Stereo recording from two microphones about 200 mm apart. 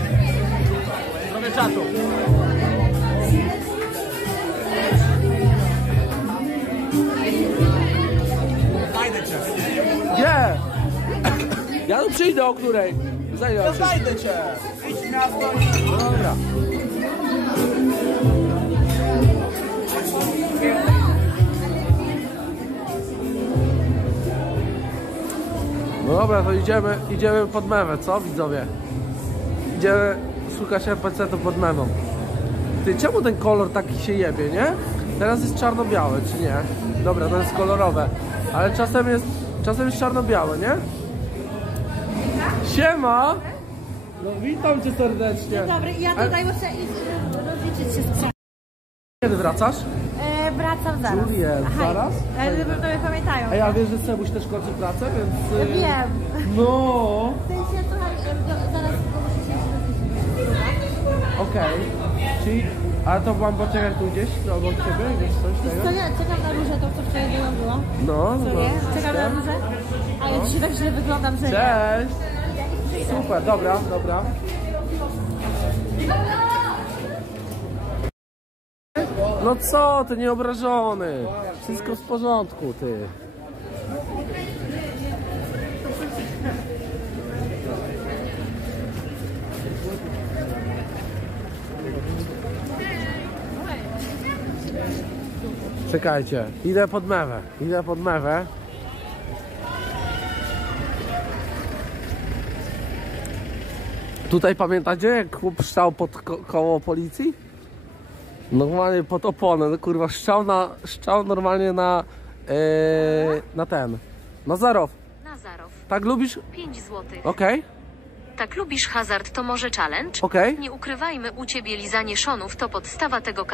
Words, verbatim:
Rovesciato. Gdzie? Ja tu przyjdę o której. Znajdę ja znajdę cię. Idź miasto i... Dobra. No dobra, to idziemy, idziemy pod mewę, co widzowie? Idziemy szukać N P C-tu pod mewą. Ty, czemu ten kolor taki się jebie, nie? Teraz jest czarno-białe, czy nie? Dobra, to jest kolorowe. Ale czasem jest, czasem jest czarno-białe, nie? Siema! No witam cię serdecznie. Dzień dobry, ja tutaj muszę iść rozliczyć się z psem. Kiedy wracasz? E, wracam zaraz. Juliet, zaraz? Ale żeby to mnie pamiętają. A ja wiem, że Sebuś też kończy pracę, więc... Ja wiem. No. W sensie trochę, zaraz muszę się rozliczyć. Okej. Czyli... A to mam poczekać tu gdzieś, no obok ciebie, gdzieś coś tego? Co, ja czekam na różę, to co wczoraj było było. No, no. Nie? Czekam na różę, a ja dzisiaj tak źle wyglądam, że... Cześć! Super, dobra, dobra. No co ty, nieobrażony. Wszystko w porządku, ty. Czekajcie, idę pod mewę, idę pod mewę. Tutaj pamiętacie, jak chłop szczał pod ko koło policji? Normalnie pod oponę, no kurwa, szczał, na, szczał normalnie na, yy, na ten, Nazarow. Nazarow. Tak lubisz? pięć złotych. Okej. Okay. Tak lubisz hazard, to może challenge? Okej. Okay. Nie ukrywajmy, u ciebie lizanie szonów to podstawa tego kanału.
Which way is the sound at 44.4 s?
40° right (ahead or behind).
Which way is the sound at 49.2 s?
Centre (ahead or behind).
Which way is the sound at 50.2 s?
15° right (ahead or behind).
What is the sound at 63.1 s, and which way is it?
Speech, centre (ahead or behind).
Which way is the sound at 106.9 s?
15° left (ahead or behind).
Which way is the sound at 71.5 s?
5° left (ahead or behind).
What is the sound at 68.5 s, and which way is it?
Speech, 25° right (ahead or behind).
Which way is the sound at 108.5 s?
20° left (ahead or behind).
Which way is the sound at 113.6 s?
10° left (ahead or behind).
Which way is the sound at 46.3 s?
45° right (ahead or behind).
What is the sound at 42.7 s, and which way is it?
Speech, 5° right (ahead or behind).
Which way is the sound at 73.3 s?
15° left (ahead or behind).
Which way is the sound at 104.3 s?
Centre (ahead or behind).